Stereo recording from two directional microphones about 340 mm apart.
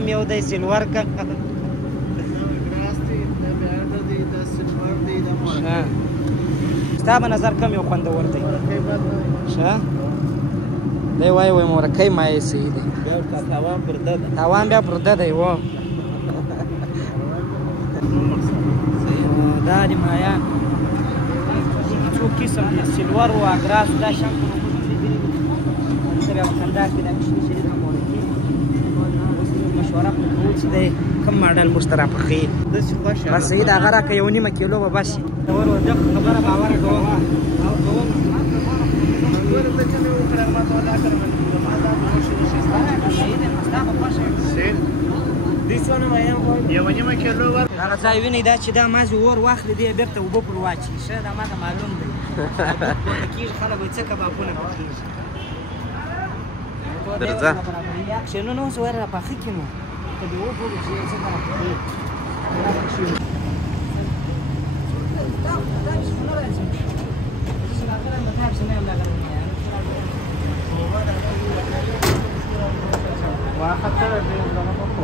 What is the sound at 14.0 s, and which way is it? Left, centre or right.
Speech, centre.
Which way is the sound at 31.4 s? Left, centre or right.
Left.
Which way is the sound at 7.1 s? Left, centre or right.
Centre.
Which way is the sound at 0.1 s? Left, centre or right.
Centre.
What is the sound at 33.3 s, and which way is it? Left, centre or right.
Speech, centre.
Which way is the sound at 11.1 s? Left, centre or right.
Centre.